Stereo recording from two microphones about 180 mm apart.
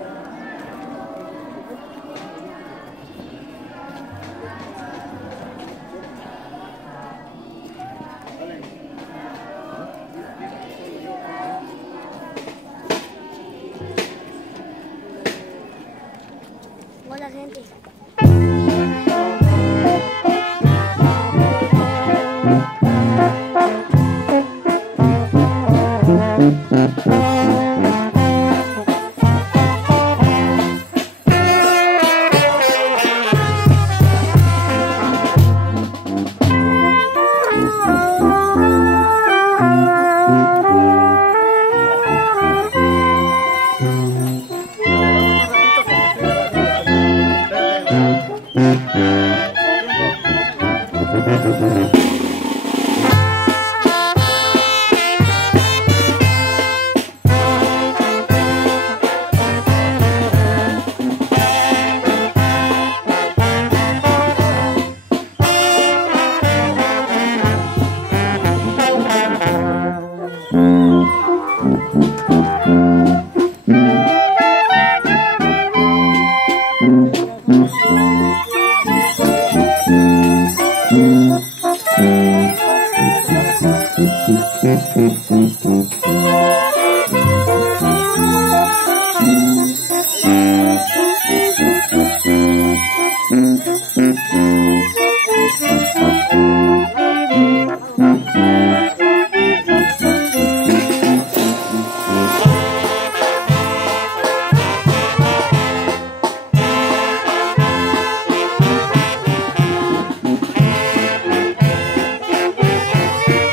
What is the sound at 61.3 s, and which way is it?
Music, 40° right (ahead or behind).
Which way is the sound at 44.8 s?
35° left (ahead or behind).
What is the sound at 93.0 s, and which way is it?
Music, 65° right (ahead or behind).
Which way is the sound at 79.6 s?
60° left (ahead or behind).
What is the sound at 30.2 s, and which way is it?
Music, 45° right (ahead or behind).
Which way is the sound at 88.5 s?
35° right (ahead or behind).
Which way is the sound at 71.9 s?
30° right (ahead or behind).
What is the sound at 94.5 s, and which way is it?
Music, 45° right (ahead or behind).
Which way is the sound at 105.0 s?
35° right (ahead or behind).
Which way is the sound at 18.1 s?
45° left (ahead or behind).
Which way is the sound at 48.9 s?
20° left (ahead or behind).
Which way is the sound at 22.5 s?
55° left (ahead or behind).